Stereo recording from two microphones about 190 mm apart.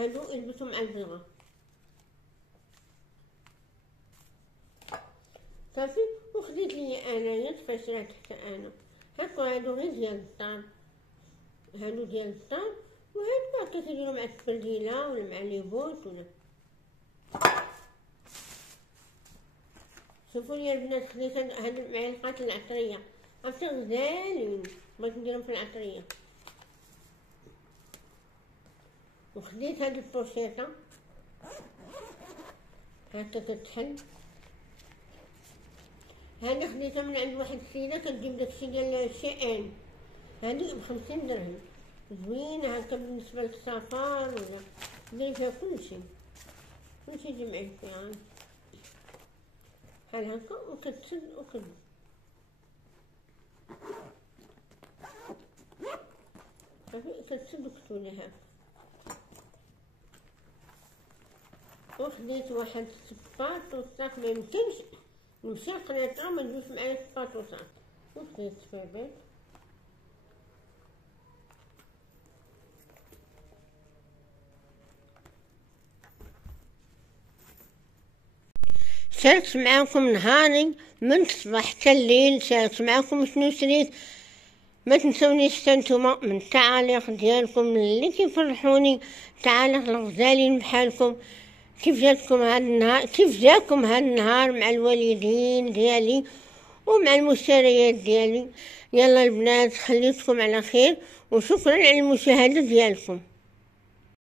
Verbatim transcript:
حلو البسوا مع الفيغا صافي. وخديت لي انايا تفاشرات حتى انا هاكو هادو غير ديال الدار، هادو ديال الدار، وهادو كتديرو مع التفرديله ولا مع لي بوط ولا. شوفوا لي البنات خديت هاد المعلقات العطريه عرفتي غزالين بغيت نديرهم في العطريه. وخديت هاد البوشيطه هكا تتحل، هذا خديتها من عند واحد السيده كتجيب داكشي ديال شي ان، هادي بخمسين درهم، زوينه هكا بالنسبه للسفر ولا ديري فيها كلشي كلشي جمعي فيها بحال هكا وكتشد وكت صافي كتشد وكتولي هكا. وخديت واحد السباط وصاك، ميمكنش نمشي لقنيطره ما تجوش معايا سباط وصاك، وخديت السبابات شاركت معاكم نهاري من الصباح حتى الليل، شاركت معاكم شنو شريت. ما تنسونيش حتى نتوما من التعاليق ديالكم اللي كيفرحوني، تعاليق الغزالين بحالكم. كيف جاتكم هذا النهار، كيف جاكم هذا النهار مع الوالدين ديالي ومع المشتريات ديالي. يلا البنات خليتكم على خير وشكرا على المشاهده ديالكم.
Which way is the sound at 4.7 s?
25° left (ahead or behind).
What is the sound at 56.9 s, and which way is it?
Speech, 25° left (ahead or behind).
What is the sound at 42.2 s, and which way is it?
Speech, 30° left (ahead or behind).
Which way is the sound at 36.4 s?
25° left (ahead or behind).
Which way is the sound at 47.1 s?
30° left (ahead or behind).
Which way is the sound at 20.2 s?
25° left (ahead or behind).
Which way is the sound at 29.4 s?
30° left (ahead or behind).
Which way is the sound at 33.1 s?
25° left (ahead or behind).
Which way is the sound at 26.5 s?
30° left (ahead or behind).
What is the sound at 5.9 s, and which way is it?
Speech, 25° left (ahead or behind).